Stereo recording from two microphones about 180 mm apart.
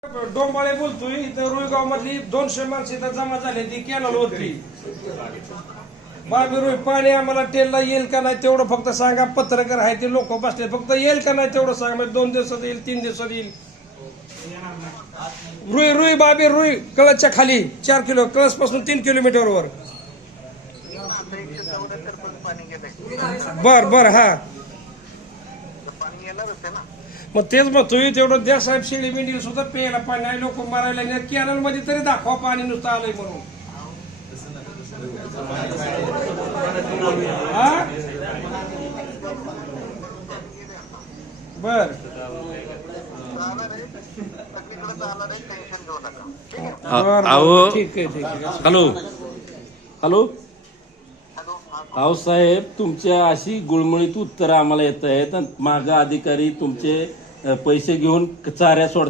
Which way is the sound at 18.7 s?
55° left (ahead or behind).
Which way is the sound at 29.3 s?
15° left (ahead or behind).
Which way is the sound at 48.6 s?
90° left.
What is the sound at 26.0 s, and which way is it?
Vehicle, 45° left (ahead or behind).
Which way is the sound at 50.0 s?
30° left (ahead or behind).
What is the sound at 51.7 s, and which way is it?
A man's voice, 40° left (ahead or behind).